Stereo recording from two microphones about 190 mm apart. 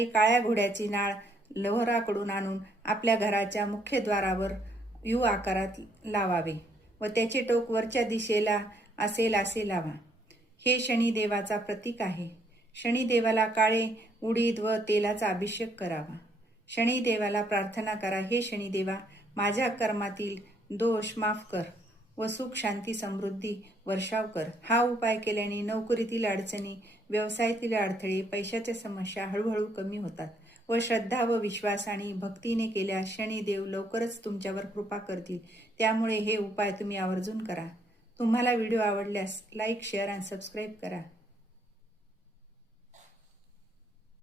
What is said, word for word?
काळ्या घोड्याची नाळ लोहराकडून आणून आपल्या घराच्या मुख्यद्वारावर यू आकारात लावावे व त्याचे टोक वरच्या दिशेला असेल असे लावा. हे शनिदेवाचा प्रतीक आहे. शनिदेवाला काळे उडीद व तेलाचा अभिषेक करावा. शनिदेवाला प्रार्थना करा, हे शनिदेवा, माझ्या कर्मातील दोष माफ कर व सुख शांती समृद्धी वर्षाव कर. हा उपाय केल्याने नोकरीतील अडचणी, व्यवसायातील अडथळे, पैशाच्या समस्या हळूहळू कमी होतात व श्रद्धा व विश्वास आणि भक्तीने केल्यास शनिदेव लवकरच तुमच्यावर कृपा करतील. त्यामुळे हे उपाय तुम्ही आवर्जून करा. तुम्हाला व्हिडिओ आवडल्यास लाईक, शेअर आणि सबस्क्राईब करा.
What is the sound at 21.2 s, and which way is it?
Speech, 20° left (ahead or behind).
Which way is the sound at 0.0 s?
65° right (ahead or behind).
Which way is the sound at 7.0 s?
65° right (ahead or behind).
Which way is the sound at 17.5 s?
65° right (ahead or behind).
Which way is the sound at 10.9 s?
65° right (ahead or behind).